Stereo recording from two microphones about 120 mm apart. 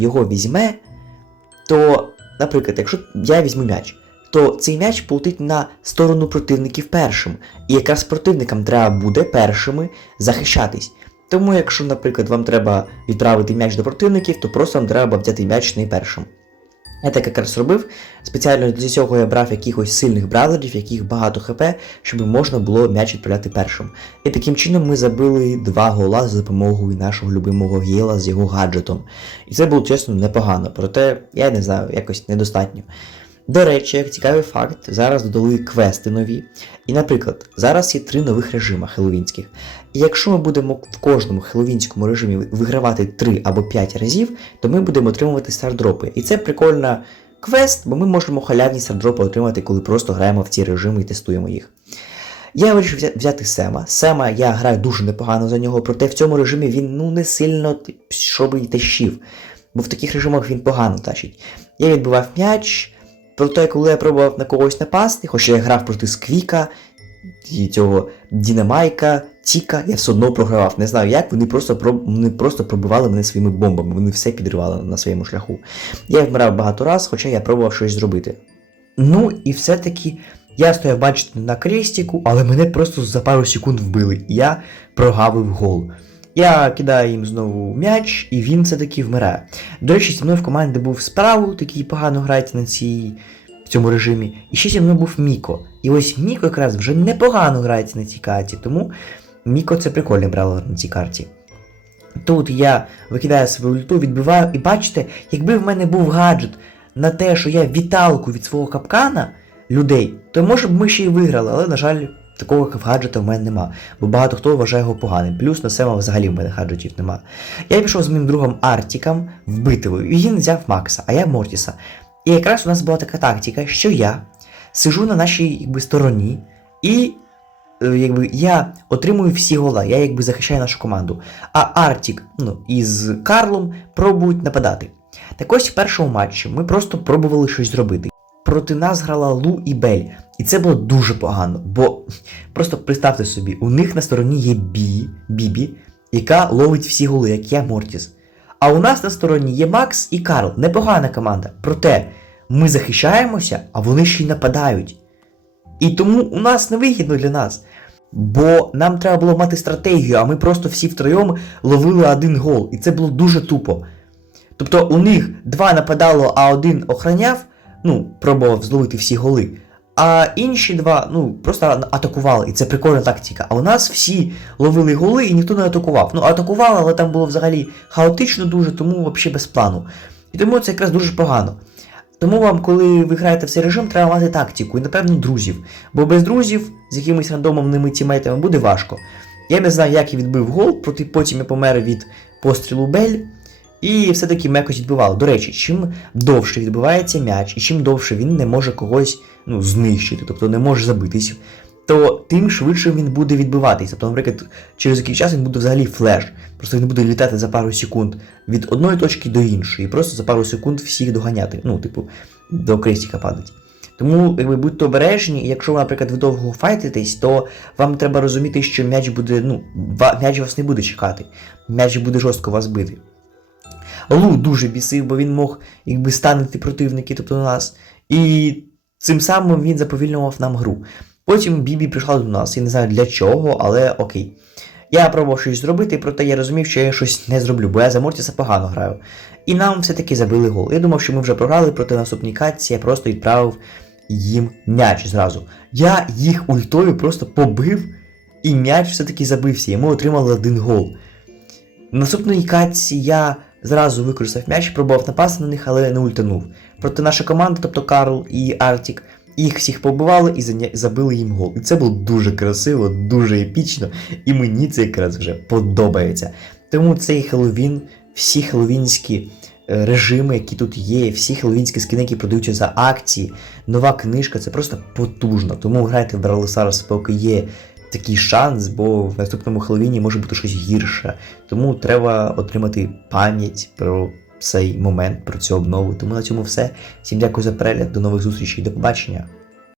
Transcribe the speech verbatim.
його візьме, то, наприклад, якщо я візьму м'яч, то цей м'яч полетить на сторону противників першим. І якраз противникам треба буде першими захищатись. Тому якщо, наприклад, вам треба відправити м'яч до противників, то просто вам треба взяти м'яч найпершим. Я так якраз робив. Спеціально для цього я брав якихось сильних бравлерів, яких багато хп, щоб можна було м'яч відправляти першим. І таким чином ми забили два гола за допомогою нашого любимого Гейла з його гаджетом. І це було, чесно, непогано, проте, я не знаю, якось недостатньо. До речі, як цікавий факт, зараз додали квести нові. І, наприклад, зараз є три нових режима хеллоуінських. І якщо ми будемо в кожному хеллоуінському режимі вигравати три або п'ять разів, то ми будемо отримувати стардропи. І це прикольна квест, бо ми можемо халявні стардропи отримати, коли просто граємо в ці режими і тестуємо їх. Я вирішив взяти Сема. Сема я граю дуже непогано за нього, проте в цьому режимі він ну не сильно, щоб і тащив. Бо в таких режимах він погано тащить. Я відбивав м'яч. Проте, коли я пробував на когось напасти, хоча я грав проти Сквіка, і цього Дінамайка, Тіка, я все одно програвав. Не знаю як, вони просто, проб... вони просто пробивали мене своїми бомбами, вони все підривали на своєму шляху. Я вмирав багато раз, хоча я пробував щось зробити. Ну і все-таки я стояв, бачите, на крестику, але мене просто за пару секунд вбили, і я прогавив гол. Я кидаю їм знову м'яч, і він все-таки вмирає. До речі, зі мною в команді був Справу, такий погано грається на цій, в цьому режимі. І ще зі мною був Міко. І ось Міко якраз вже непогано грається на цій карті, тому Міко це прикольний бравлер на цій карті. Тут я викидаю свою ульту, відбиваю, і бачите, якби в мене був гаджет на те, що я віталку від свого капкана людей, то може б ми ще й виграли, але, на жаль, такого гаджета в мене нема, бо багато хто вважає його поганим. Плюс на Сема взагалі в мене гаджетів нема. Я пішов з моїм другом Артіком в битву, і він взяв Макса, а я Мортіса. І якраз у нас була така тактика, що я сижу на нашій якби, стороні, і якби, я отримую всі гола, я якби захищаю нашу команду. А Артік ну, із Карлом пробують нападати. Так ось в першому матчі ми просто пробували щось зробити. Проти нас грала Лу і Бель. І це було дуже погано, бо просто представте собі, у них на стороні є Бі, Бібі, яка ловить всі голи, як я Мортіс. А у нас на стороні є Макс і Карл. Непогана команда. Проте ми захищаємося, а вони ще й нападають. І тому у нас невигідно для нас. Бо нам треба було мати стратегію, а ми просто всі втроєм ловили один гол. І це було дуже тупо. Тобто у них два нападало, а один охраняв, ну, пробував зловити всі голи. А інші два, ну, просто атакували, і це прикольна тактика. А у нас всі ловили голи і ніхто не атакував. Ну, атакували, але там було взагалі хаотично дуже, тому взагалі без плану. І тому це якраз дуже погано. Тому вам, коли ви граєте в цей режим, треба мати тактику і, напевно, друзів. Бо без друзів, з якимись рандомними тімейтами, буде важко. Я не знаю, як я відбив гол, проте потім я помер від пострілу Бель. І все-таки м'якось відбивало. До речі, чим довше відбивається м'яч, і чим довше він не може когось ну, знищити, тобто не може забитись, то тим швидше він буде відбиватись. Тобто, наприклад, через який час він буде взагалі флеш. Просто він буде літати за пару секунд від одної точки до іншої, і просто за пару секунд всіх доганяти, ну, типу, до крестика падати. Тому, якби, будьте обережні, і якщо, наприклад, ви довго файтитесь, то вам треба розуміти, що м'яч буде, ну, м'яч вас не буде чекати. М'яч буде жорстко вас бити. Лу дуже бісив, бо він мог, якби, станити противники, тобто на нас. І цим самим він заповільнював нам гру. Потім Бібі прийшла до нас, я не знаю для чого, але окей. Я пробував щось зробити, проте я розумів, що я щось не зроблю, бо я за Мортіса погано граю. І нам все-таки забили гол. Я думав, що ми вже програли, проти наступній катці я просто відправив їм м'яч зразу. Я їх ультою просто побив, і м'яч все-таки забився, і ми отримали один гол. В наступній катці я зразу використав м'яч, пробував напасти на них, але не ультанув. Проте наша команда, тобто Карл і Артік, їх всіх побивали і забили їм гол. І це було дуже красиво, дуже епічно, і мені це якраз вже подобається. Тому цей Хеллоуін, всі хеллоуінські режими, які тут є, всі хеллоуінські скини, які продаються за акції, нова книжка, це просто потужно. Тому грайте в Бравл Старс, поки є такий шанс, бо в наступному Хеллоуіні може бути щось гірше. Тому треба отримати пам'ять про цей момент, про цю обнову. Тому на цьому все. Всім дякую за перегляд, до нових зустрічей, до побачення.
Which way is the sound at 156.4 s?
15° right (ahead or behind).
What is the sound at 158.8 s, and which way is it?
Speech, 30° right (ahead or behind).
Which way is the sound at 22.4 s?
25° right (ahead or behind).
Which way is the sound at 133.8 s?
20° right (ahead or behind).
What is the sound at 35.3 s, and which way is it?
Speech, 40° right (ahead or behind).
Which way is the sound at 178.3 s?
20° right (ahead or behind).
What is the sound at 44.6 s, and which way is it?
Speech, 25° right (ahead or behind).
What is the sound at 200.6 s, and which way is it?
Speech, 25° right (ahead or behind).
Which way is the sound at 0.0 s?
25° right (ahead or behind).